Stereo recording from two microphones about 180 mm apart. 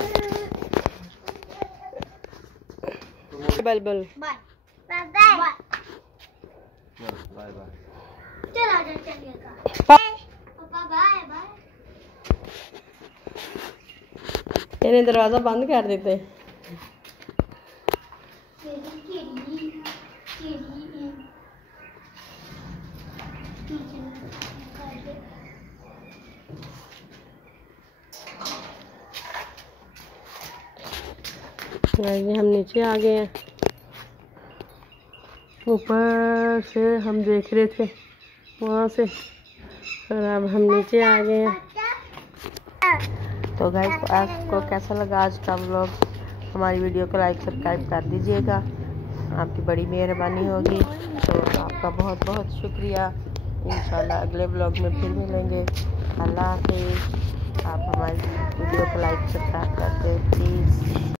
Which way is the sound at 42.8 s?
Centre (ahead or behind).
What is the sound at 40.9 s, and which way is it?
A child's voice, 10° right (ahead or behind).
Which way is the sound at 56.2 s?
10° left (ahead or behind).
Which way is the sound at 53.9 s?
15° left (ahead or behind).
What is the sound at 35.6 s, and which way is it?
Speech, 15° right (ahead or behind).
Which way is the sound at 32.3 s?
5° left (ahead or behind).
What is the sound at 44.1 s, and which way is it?
Speech, 10° left (ahead or behind).